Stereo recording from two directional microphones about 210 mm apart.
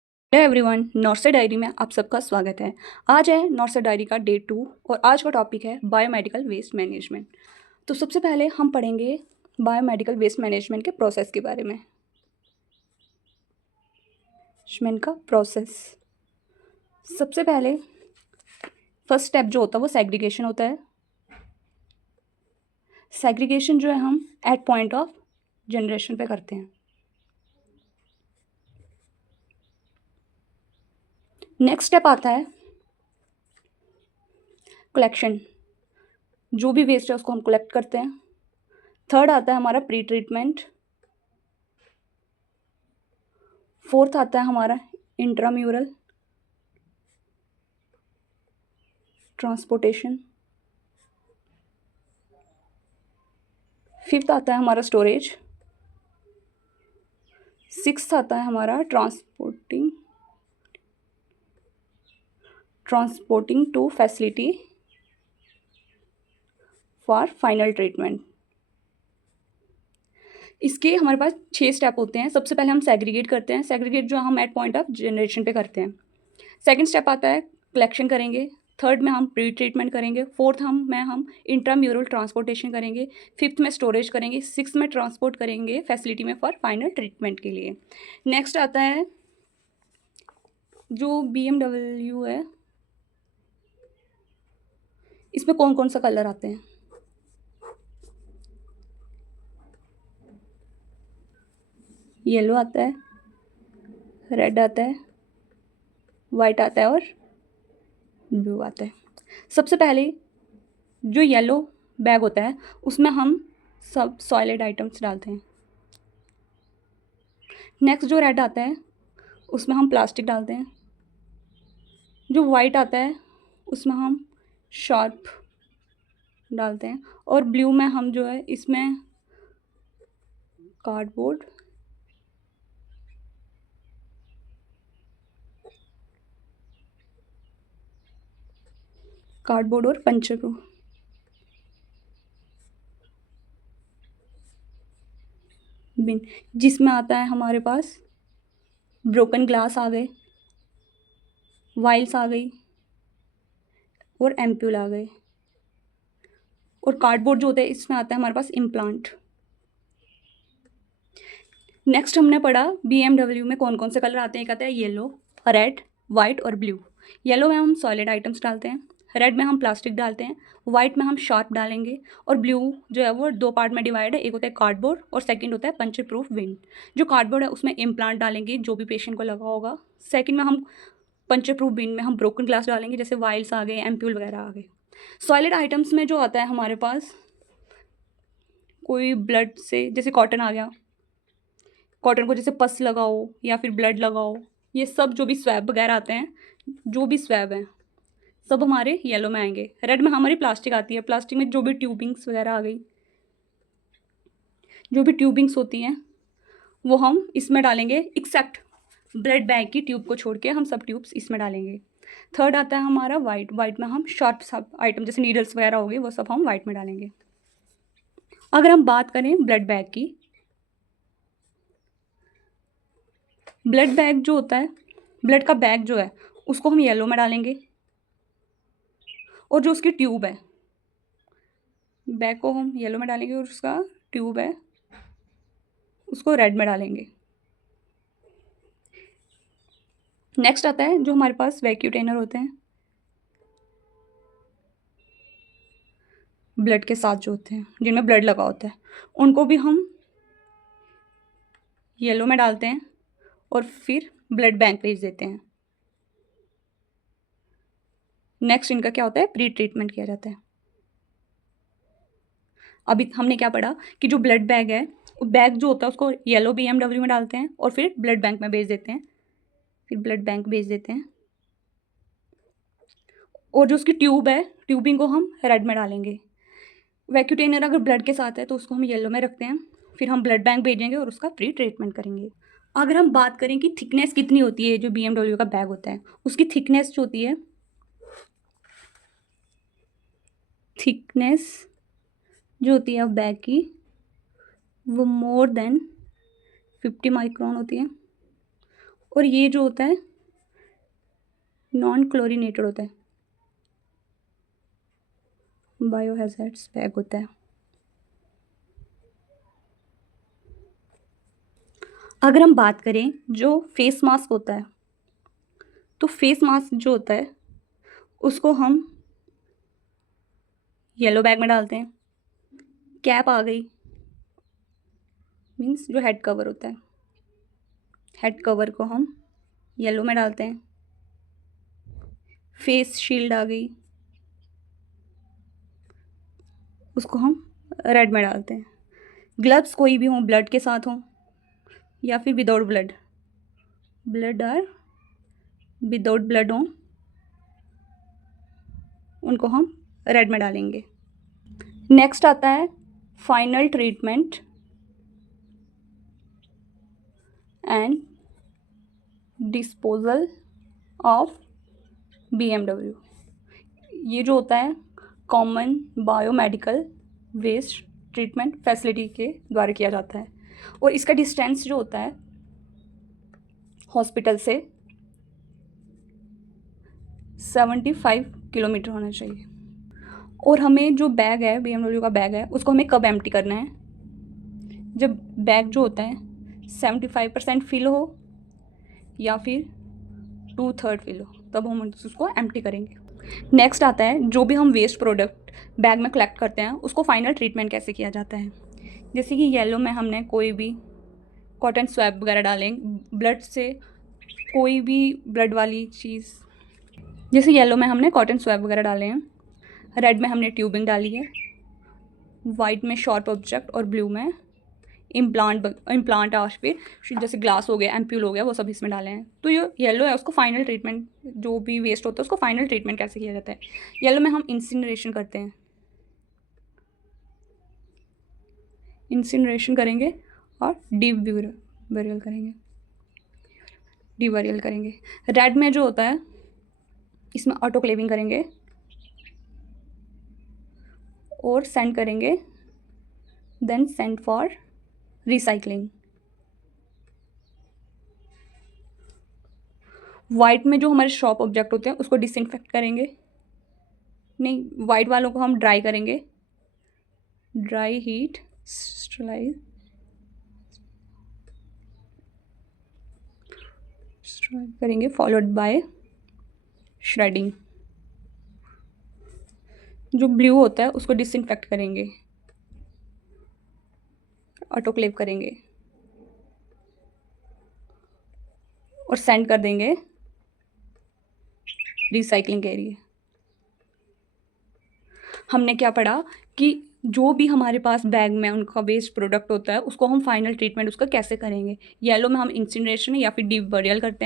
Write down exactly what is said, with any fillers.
Hello everyone, north से diary में आप सबका स्वागत है। आज है नॉर्थ से डायरी का डे टू और आज का टॉपिक है बायोमेडिकल वेस्ट मैनेजमेंट। तो सबसे पहले हम पढ़ेंगे बायोमेडिकल वेस्ट मैनेजमेंट के प्रोसेस के बारे में। मैनेजमेंट का प्रोसेस, सबसे पहले फर्स्ट स्टेप जो होता है वो सेग्रीगेशन होता है। सेग्रीगेशन जो है हम एट पॉइंट ऑफ जनरेशन पे करते हैं। नेक्स्ट स्टेप आता है कलेक्शन, जो भी वेस्ट है उसको हम कलेक्ट करते हैं। थर्ड आता है हमारा प्री ट्रीटमेंट। फोर्थ आता है हमारा इंट्राम्यूरल ट्रांसपोर्टेशन। फिफ्थ आता है हमारा स्टोरेज। सिक्स्थ आता है हमारा transporting transporting to facility for final treatment. इसके हमारे पास छः स्टेप होते हैं। सबसे पहले हम सेग्रीगेट करते हैं। सेग्रीगेट जो हम एट पॉइंट ऑफ जनरेशन पे करते हैं। सेकंड स्टेप आता है कलेक्शन करेंगे। थर्ड में हम प्री ट्रीटमेंट करेंगे। फोर्थ हम में हम इंट्राम्यूरल ट्रांसपोर्टेशन करेंगे। फिफ्थ में स्टोरेज करेंगे। सिक्स्थ में ट्रांसपोर्ट करेंगे फैसिलिटी में फॉर फाइनल ट्रीटमेंट के लिए। नेक्स्ट आता है जो बी एम डब्ल्यू है, इसमें कौन कौन सा कलर आते हैं। येलो आता है, रेड आता है, वाइट आता है और ब्लू आता है। सबसे पहले जो येलो बैग होता है उसमें हम सब सॉलिड आइटम्स डालते हैं। नेक्स्ट जो रेड आता है उसमें हम प्लास्टिक डालते हैं। जो वाइट आता है उसमें हम शार्प डालते हैं और ब्लू में हम जो है इसमें कार्डबोर्ड कार्डबोर्ड और पंचर को बिन, जिसमें आता है हमारे पास ब्रोकन ग्लास आ गए, वाइल्स आ गई और एम्प्यूल आ गए। और कार्डबोर्ड जो होता है इसमें आता है हमारे पास इम्प्लांट। नेक्स्ट हमने पढ़ा बी एम डब्ल्यू में कौन कौन से कलर आते हैं। एक आता है येलो, रेड, वाइट और ब्लू। येलो में हम सॉलिड आइटम्स डालते हैं, रेड में हम प्लास्टिक डालते हैं, वाइट में हम शार्प डालेंगे और ब्लू जो है वो दो पार्ट में डिवाइड है। एक होता है कार्डबोर्ड और सेकंड होता है पंचर प्रूफ विंड। जो कार्डबोर्ड है उसमें इम्प्लांट डालेंगे जो भी पेशेंट को लगा होगा। सेकंड में हम पंचर प्रूफ बिन में हम ब्रोकन ग्लास डालेंगे, जैसे वाइल्स आ गए, एम्प्यूल वगैरह आ गए। सॉलिड आइटम्स में जो आता है हमारे पास कोई ब्लड से, जैसे कॉटन आ गया, कॉटन को जैसे पस लगा हो या फिर ब्लड लगा हो, ये सब जो भी स्वैब वगैरह आते हैं, जो भी स्वैब हैं सब हमारे येलो में आएंगे। रेड में हमारी प्लास्टिक आती है। प्लास्टिक में जो भी ट्यूबिंग्स वगैरह आ गई, जो भी ट्यूबिंग्स होती हैं वो हम इसमें डालेंगे, एक्सेप्ट ब्लड बैग की ट्यूब को छोड़ के हम सब ट्यूब्स इसमें डालेंगे। थर्ड आता है हमारा वाइट। वाइट में हम शार्प सब आइटम जैसे नीडल्स वगैरह हो गए वो सब हम वाइट में डालेंगे। अगर हम बात करें ब्लड बैग की, ब्लड बैग जो होता है, ब्लड का बैग जो है उसको हम येलो में डालेंगे और जो उसकी ट्यूब है, बैग को हम येलो में डालेंगे और उसका ट्यूब है उसको रेड में डालेंगे। नेक्स्ट आता है जो हमारे पास वैक्यूटेनर होते हैं, ब्लड के साथ जो होते हैं, जिनमें ब्लड लगा होता है, उनको भी हम येलो में डालते हैं और फिर ब्लड बैंक भेज देते हैं। नेक्स्ट इनका क्या होता है, प्री ट्रीटमेंट किया जाता है। अभी हमने क्या पढ़ा कि जो ब्लड बैग है, बैग जो होता है उसको येलो बी एम डब्ल्यू में डालते हैं और फिर ब्लड बैंक में भेज देते हैं, फिर ब्लड बैंक भेज देते हैं। और जो उसकी ट्यूब है, ट्यूबिंग को हम रेड में डालेंगे। वैक्यूटेनर अगर ब्लड के साथ है तो उसको हम येलो में रखते हैं, फिर हम ब्लड बैंक भेजेंगे और उसका प्री ट्रीटमेंट करेंगे। अगर हम बात करें कि थिकनेस कितनी होती है, जो बी एम डब्ल्यू का बैग होता है उसकी थिकनेस जो होती है, थिकनेस जो होती है बैग की वो मोर देन फिफ्टी माइक्रोन होती है। और ये जो होता है नॉन क्लोरीनेटेड होता है, बायोहैज़ार्ड्स बैग होता है। अगर हम बात करें जो फेस मास्क होता है, तो फेस मास्क जो होता है उसको हम येलो बैग में डालते हैं। कैप आ गई, मीन्स जो हेड कवर होता है, हेड कवर को हम येलो में डालते हैं। फेस शील्ड आ गई, उसको हम रेड में डालते हैं। ग्लव्स कोई भी हों, ब्लड के साथ हों या फिर विदाउट ब्लड, ब्लड और विदाउट ब्लड हों, उनको हम रेड में डालेंगे। नेक्स्ट आता है final treatment and disposal of B M W. ये जो होता है common biomedical waste treatment facility के द्वारा किया जाता है। और इसका डिस्टेंस जो होता है हॉस्पिटल से सेवेंटी फाइव किलोमीटर होना चाहिए। और हमें जो बैग है, बी एम डब्ल्यू का बैग है, उसको हमें कब एम्प्टी करना है, जब बैग जो होता है सेवेंटी फाइव परसेंट फिल हो या फिर टू थर्ड फिल हो, तब हम उसको एम्प्टी करेंगे। नेक्स्ट आता है जो भी हम वेस्ट प्रोडक्ट बैग में कलेक्ट करते हैं उसको फाइनल ट्रीटमेंट कैसे किया जाता है। जैसे कि येलो में हमने कोई भी कॉटन स्वैब वगैरह डालें, ब्लड से कोई भी ब्लड वाली चीज़, जैसे येलो में हमने कॉटन स्वैब वगैरह डाले हैं, रेड में हमने ट्यूबिंग डाली है, वाइट में शार्प ऑब्जेक्ट और ब्लू में इम्प्लांट इम्प्लांट आज फिर जैसे ग्लास हो गया, एम्प्यूल हो गया, वो सब इसमें डाले हैं। तो ये येलो है उसको फाइनल ट्रीटमेंट, जो भी वेस्ट होता है उसको फाइनल ट्रीटमेंट कैसे किया जाता है। येलो में हम इंसिनरेशन करते हैं, इंसिनरेशन करेंगे और डीप बरियल करेंगे, डीप बरियल करेंगे। रेड में जो होता है इसमें ऑटोक्लेविंग करेंगे और सेंड करेंगे, then send for recycling. White में जो हमारे शॉप ऑब्जेक्ट होते हैं उसको डिसइंफेक्ट करेंगे, नहीं वाइट वालों को हम ड्राई करेंगे, ड्राई हीट स्टरलाइज करेंगे, फॉलोड बाय श्रेडिंग। जो ब्लू होता है उसको डिसइंफेक्ट करेंगे, ऑटोक्लेव करेंगे और सेंड कर देंगे रिसाइकलिंग के एरिया। हमने क्या पढ़ा कि जो भी हमारे पास बैग में उनका वेस्ट प्रोडक्ट होता है उसको हम फाइनल ट्रीटमेंट उसका कैसे करेंगे। येलो में हम इंसिनरेशन या फिर डीप बरियल करते हैं,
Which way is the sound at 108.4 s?
20° right (ahead or behind).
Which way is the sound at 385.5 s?
20° right (ahead or behind).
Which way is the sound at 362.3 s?
5° right (ahead or behind).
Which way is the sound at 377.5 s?
10° right (ahead or behind).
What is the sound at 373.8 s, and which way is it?
A woman's voice, 10° right (ahead or behind).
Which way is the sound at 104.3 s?
25° right (ahead or behind).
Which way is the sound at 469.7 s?
20° right (ahead or behind).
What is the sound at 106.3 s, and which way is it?
Speech, 20° right (ahead or behind).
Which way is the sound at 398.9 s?
10° right (ahead or behind).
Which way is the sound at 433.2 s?
20° right (ahead or behind).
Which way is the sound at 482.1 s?
15° right (ahead or behind).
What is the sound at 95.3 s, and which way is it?
Speech, 20° right (ahead or behind).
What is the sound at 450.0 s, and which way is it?
Speech, 20° right (ahead or behind).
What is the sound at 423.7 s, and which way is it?
Speech, 15° right (ahead or behind).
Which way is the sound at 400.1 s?
10° right (ahead or behind).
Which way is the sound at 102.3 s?
25° right (ahead or behind).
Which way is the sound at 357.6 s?
15° right (ahead or behind).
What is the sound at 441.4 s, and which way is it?
Speech, 10° right (ahead or behind).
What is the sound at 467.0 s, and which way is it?
A woman's voice, 20° right (ahead or behind).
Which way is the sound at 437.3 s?
15° right (ahead or behind).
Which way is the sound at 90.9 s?
20° right (ahead or behind).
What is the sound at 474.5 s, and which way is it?
Speech, 20° right (ahead or behind).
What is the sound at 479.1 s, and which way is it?
Speech, 20° right (ahead or behind).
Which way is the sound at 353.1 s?
15° right (ahead or behind).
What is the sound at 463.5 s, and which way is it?
Chewing, 20° right (ahead or behind).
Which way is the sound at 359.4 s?
5° right (ahead or behind).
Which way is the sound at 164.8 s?
35° right (ahead or behind).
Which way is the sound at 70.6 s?
25° right (ahead or behind).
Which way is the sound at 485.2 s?
20° right (ahead or behind).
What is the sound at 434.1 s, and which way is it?
A woman's voice, 15° right (ahead or behind).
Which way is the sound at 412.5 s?
15° right (ahead or behind).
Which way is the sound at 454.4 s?
15° right (ahead or behind).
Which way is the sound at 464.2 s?
10° right (ahead or behind).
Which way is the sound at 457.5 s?
20° right (ahead or behind).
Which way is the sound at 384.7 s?
15° right (ahead or behind).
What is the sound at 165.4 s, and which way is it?
Speech, 20° right (ahead or behind).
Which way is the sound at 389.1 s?
20° right (ahead or behind).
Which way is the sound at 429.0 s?
15° right (ahead or behind).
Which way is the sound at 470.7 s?
20° right (ahead or behind).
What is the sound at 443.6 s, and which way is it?
Speech, 10° right (ahead or behind).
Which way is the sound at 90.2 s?
20° right (ahead or behind).